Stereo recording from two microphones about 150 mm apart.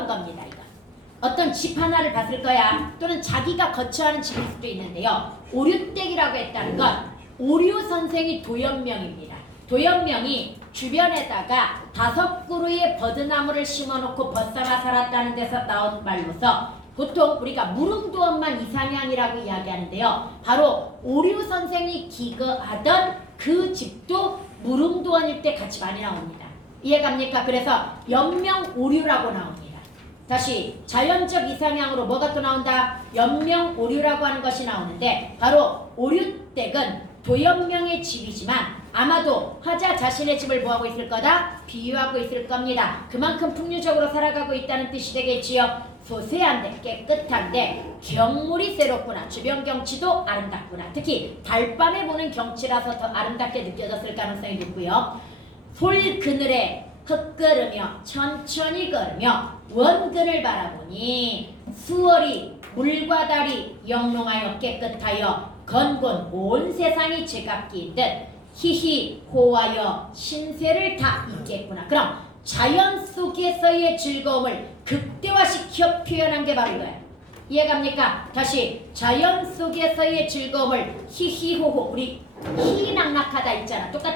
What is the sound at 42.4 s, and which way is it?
A woman's voice, 30° left (ahead or behind).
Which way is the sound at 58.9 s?
35° left (ahead or behind).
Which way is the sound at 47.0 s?
35° left (ahead or behind).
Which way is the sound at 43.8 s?
35° left (ahead or behind).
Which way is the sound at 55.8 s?
35° left (ahead or behind).